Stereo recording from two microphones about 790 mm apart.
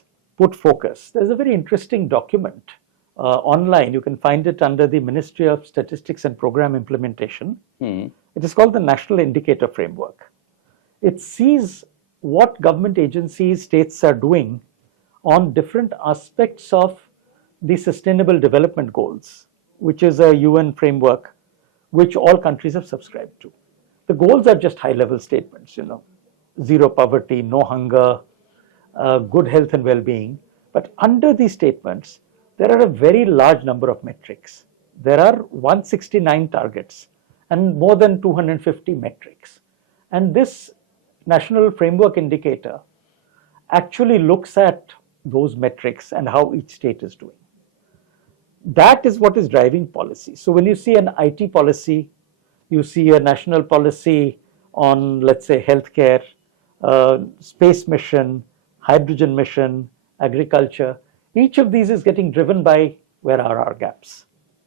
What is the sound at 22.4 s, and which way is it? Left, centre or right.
Speech, right.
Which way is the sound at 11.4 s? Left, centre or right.
Right.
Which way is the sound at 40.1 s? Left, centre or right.
Right.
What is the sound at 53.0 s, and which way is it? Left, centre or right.
Speech, right.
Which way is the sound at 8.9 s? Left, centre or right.
Right.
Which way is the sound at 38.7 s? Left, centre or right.
Right.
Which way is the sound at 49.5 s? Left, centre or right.
Right.